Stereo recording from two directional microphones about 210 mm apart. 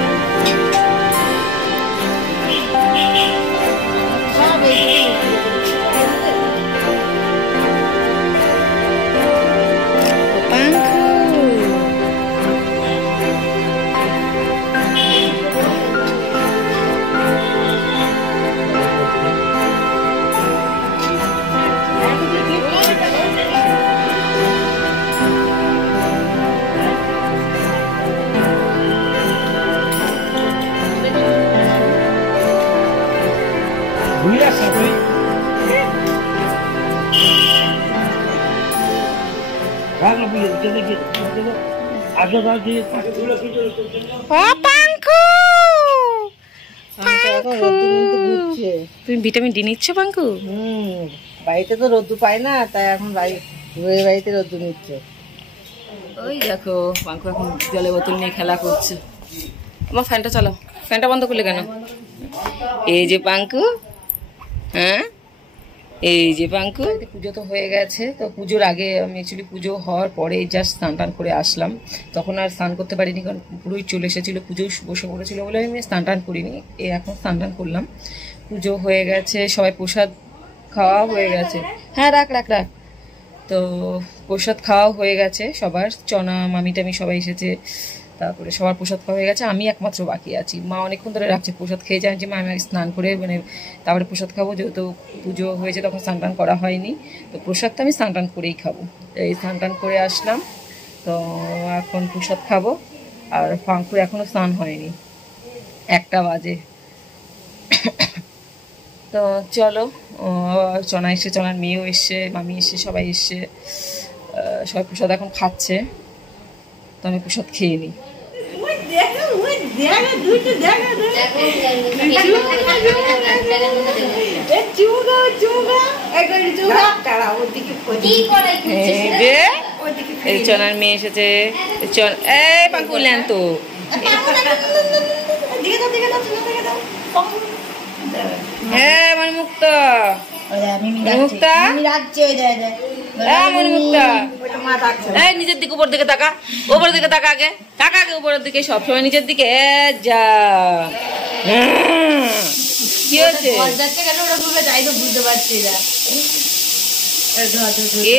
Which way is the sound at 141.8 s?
20° right (ahead or behind).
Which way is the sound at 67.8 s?
5° right (ahead or behind).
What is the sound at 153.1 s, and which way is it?
A woman's voice, 5° right (ahead or behind).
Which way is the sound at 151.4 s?
Centre (ahead or behind).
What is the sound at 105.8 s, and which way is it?
Speech, centre (ahead or behind).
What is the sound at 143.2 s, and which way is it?
A woman's voice, 5° right (ahead or behind).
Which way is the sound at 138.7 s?
5° right (ahead or behind).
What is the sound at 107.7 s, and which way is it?
Cough, 5° right (ahead or behind).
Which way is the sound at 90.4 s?
5° right (ahead or behind).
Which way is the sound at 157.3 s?
Centre (ahead or behind).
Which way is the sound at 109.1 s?
Centre (ahead or behind).